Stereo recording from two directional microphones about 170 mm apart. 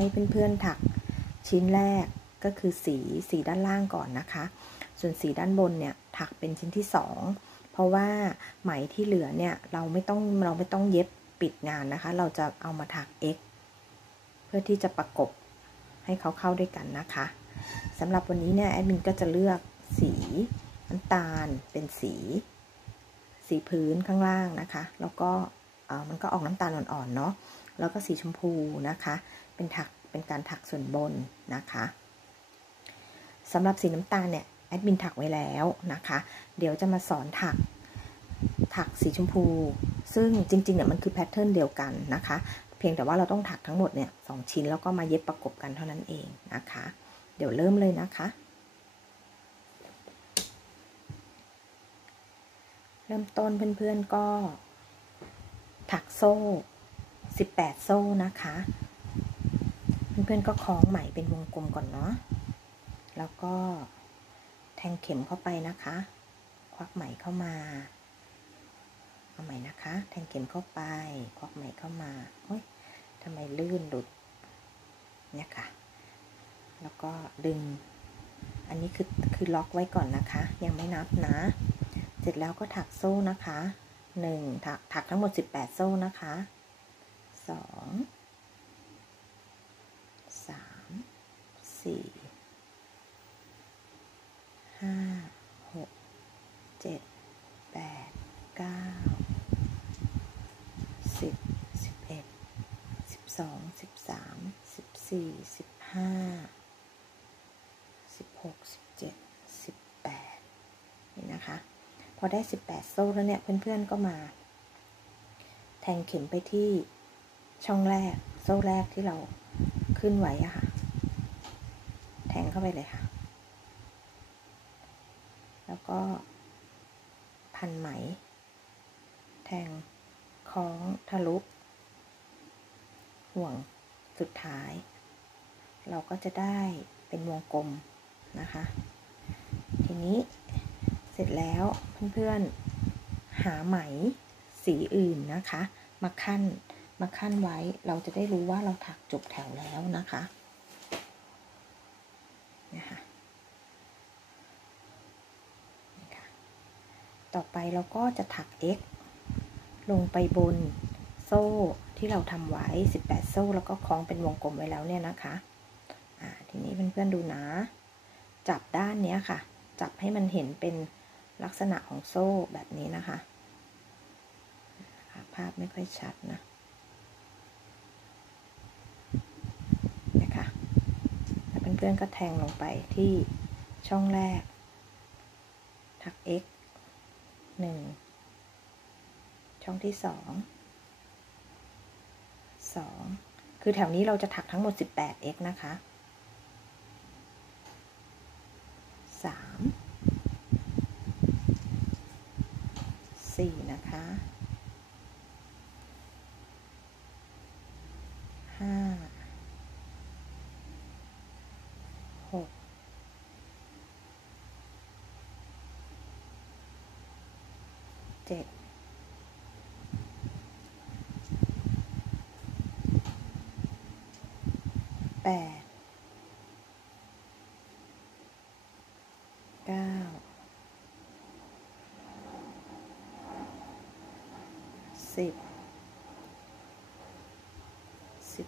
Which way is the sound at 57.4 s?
15° left (ahead or behind).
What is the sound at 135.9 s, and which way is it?
Speech, 10° left (ahead or behind).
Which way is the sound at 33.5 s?
15° left (ahead or behind).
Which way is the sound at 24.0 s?
15° left (ahead or behind).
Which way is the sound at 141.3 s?
15° left (ahead or behind).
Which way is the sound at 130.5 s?
10° left (ahead or behind).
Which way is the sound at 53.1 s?
15° left (ahead or behind).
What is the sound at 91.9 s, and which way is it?
A woman's voice, 10° left (ahead or behind).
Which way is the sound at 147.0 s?
10° right (ahead or behind).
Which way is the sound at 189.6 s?
10° left (ahead or behind).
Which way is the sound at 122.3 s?
15° left (ahead or behind).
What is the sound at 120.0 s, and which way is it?
Speech, 15° left (ahead or behind).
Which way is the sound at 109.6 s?
20° left (ahead or behind).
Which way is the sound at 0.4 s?
15° left (ahead or behind).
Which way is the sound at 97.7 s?
15° left (ahead or behind).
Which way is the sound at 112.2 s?
20° left (ahead or behind).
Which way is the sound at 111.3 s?
15° left (ahead or behind).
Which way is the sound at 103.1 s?
15° left (ahead or behind).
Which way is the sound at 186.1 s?
10° left (ahead or behind).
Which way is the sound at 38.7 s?
20° left (ahead or behind).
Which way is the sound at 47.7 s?
15° left (ahead or behind).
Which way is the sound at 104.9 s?
15° left (ahead or behind).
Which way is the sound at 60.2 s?
10° left (ahead or behind).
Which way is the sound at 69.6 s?
15° left (ahead or behind).